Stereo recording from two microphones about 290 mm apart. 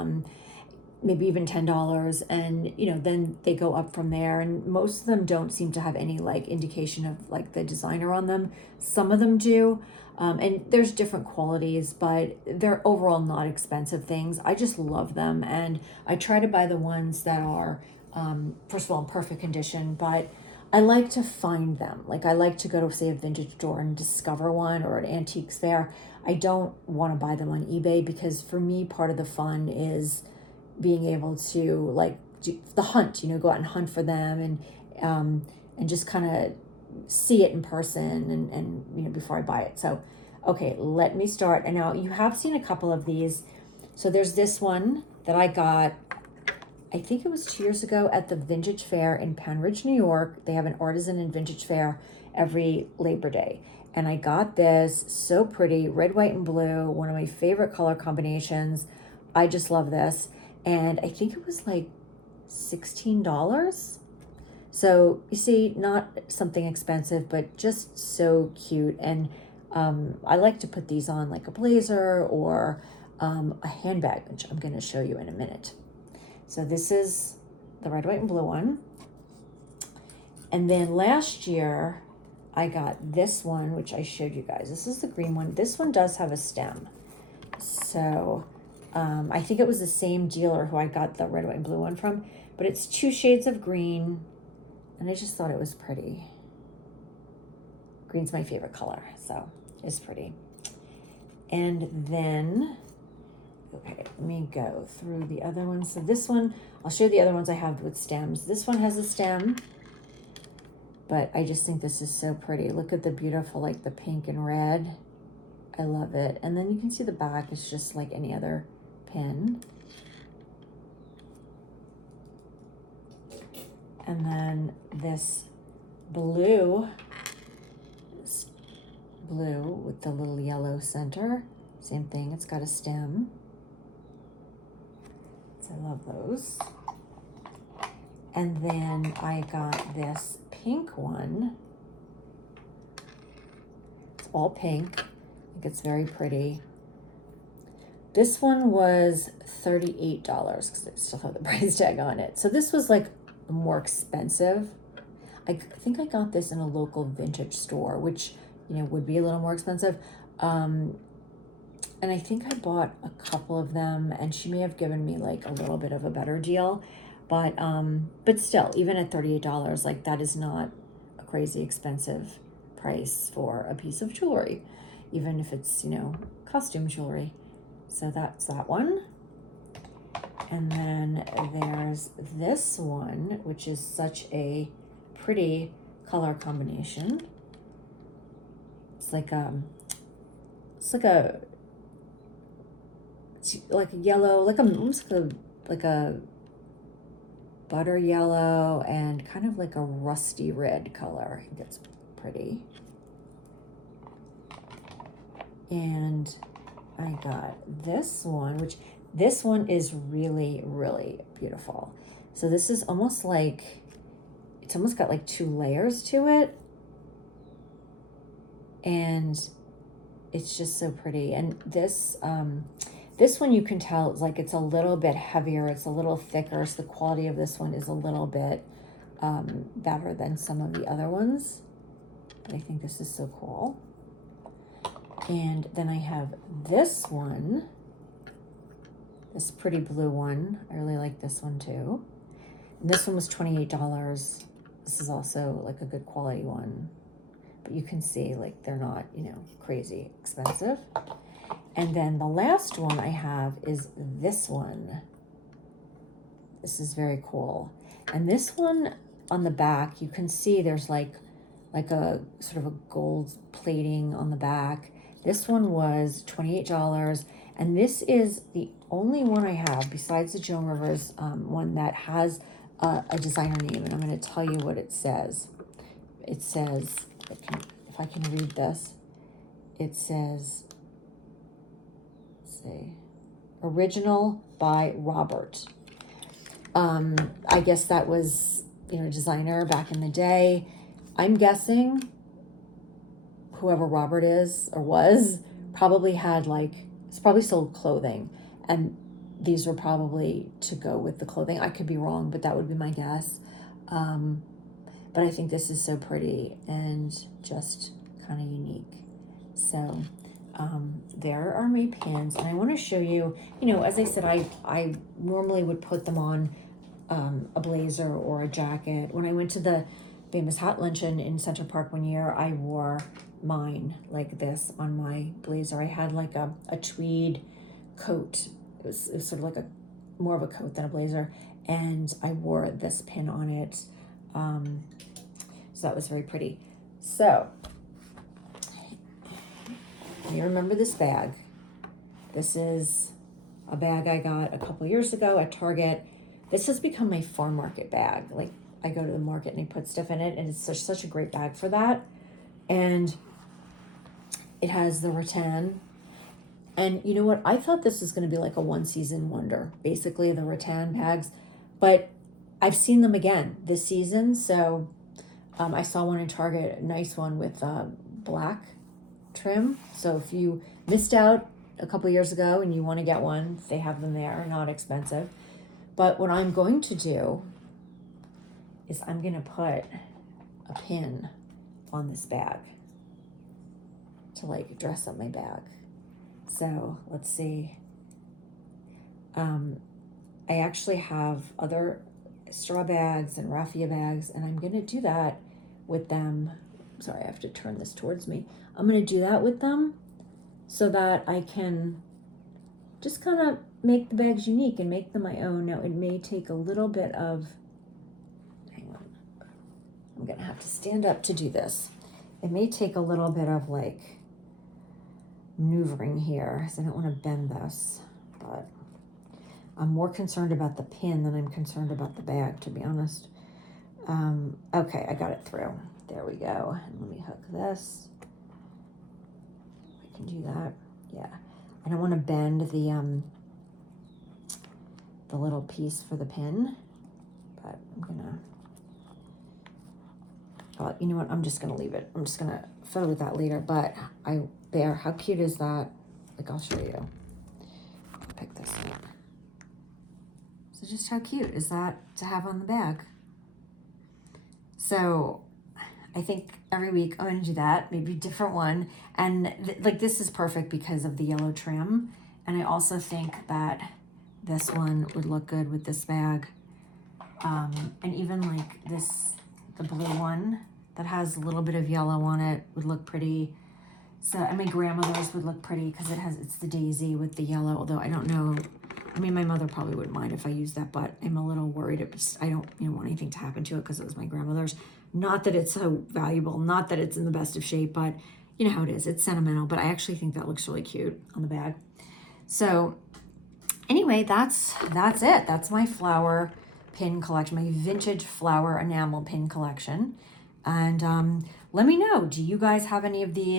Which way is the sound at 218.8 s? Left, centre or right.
Centre.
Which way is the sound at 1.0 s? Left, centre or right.
Centre.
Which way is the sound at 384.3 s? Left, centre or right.
Centre.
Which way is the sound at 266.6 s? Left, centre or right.
Centre.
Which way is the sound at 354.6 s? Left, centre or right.
Centre.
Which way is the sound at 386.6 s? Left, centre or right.
Left.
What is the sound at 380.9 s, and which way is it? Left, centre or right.
A woman's voice, centre.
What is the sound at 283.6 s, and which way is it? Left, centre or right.
Speech, centre.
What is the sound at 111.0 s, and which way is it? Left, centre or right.
Speech, centre.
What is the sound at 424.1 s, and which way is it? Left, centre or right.
A woman's voice, centre.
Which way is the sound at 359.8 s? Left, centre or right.
Centre.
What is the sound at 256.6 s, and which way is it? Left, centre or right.
Speech, centre.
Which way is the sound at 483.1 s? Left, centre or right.
Left.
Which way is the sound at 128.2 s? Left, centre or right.
Centre.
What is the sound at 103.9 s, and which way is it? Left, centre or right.
Speech, centre.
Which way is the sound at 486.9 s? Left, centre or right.
Left.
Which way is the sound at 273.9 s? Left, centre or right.
Left.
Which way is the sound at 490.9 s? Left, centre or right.
Left.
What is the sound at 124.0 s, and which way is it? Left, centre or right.
Speech, centre.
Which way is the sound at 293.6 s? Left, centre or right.
Centre.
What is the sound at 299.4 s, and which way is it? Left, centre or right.
A woman's voice, centre.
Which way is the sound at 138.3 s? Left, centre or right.
Centre.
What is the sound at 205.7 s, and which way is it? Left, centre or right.
Speech, centre.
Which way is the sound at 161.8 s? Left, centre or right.
Centre.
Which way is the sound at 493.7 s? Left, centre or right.
Centre.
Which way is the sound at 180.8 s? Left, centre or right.
Centre.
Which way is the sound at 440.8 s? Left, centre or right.
Centre.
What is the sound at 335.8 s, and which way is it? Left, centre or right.
Speech, centre.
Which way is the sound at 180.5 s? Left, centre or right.
Centre.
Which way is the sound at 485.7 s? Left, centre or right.
Centre.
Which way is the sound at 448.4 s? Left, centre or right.
Left.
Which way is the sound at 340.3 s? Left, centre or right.
Centre.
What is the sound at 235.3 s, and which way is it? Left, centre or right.
A woman's voice, centre.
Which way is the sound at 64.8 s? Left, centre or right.
Centre.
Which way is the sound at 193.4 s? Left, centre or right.
Left.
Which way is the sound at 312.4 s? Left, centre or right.
Centre.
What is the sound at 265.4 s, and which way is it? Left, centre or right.
Speech, centre.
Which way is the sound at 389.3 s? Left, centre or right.
Centre.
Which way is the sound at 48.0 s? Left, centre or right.
Centre.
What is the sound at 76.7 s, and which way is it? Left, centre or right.
Speech, centre.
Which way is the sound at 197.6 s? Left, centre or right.
Left.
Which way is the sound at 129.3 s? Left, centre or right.
Centre.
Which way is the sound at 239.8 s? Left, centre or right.
Left.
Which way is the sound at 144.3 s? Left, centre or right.
Centre.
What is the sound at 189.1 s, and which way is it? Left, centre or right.
Speech, left.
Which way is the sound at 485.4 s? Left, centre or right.
Left.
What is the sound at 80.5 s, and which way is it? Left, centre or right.
Speech, centre.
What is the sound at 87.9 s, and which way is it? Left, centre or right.
Speech, centre.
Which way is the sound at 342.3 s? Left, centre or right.
Centre.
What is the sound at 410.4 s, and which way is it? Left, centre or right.
Speech, centre.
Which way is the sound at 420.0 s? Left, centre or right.
Centre.